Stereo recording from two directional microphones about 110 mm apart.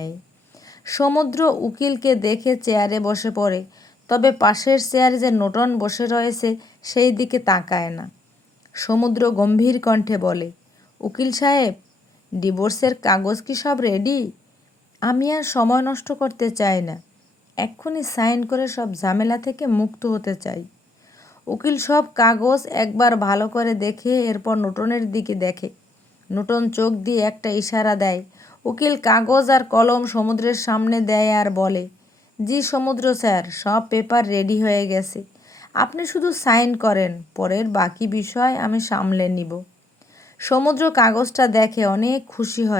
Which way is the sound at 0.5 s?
30° left (ahead or behind).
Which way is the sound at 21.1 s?
30° left (ahead or behind).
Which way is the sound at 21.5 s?
25° left (ahead or behind).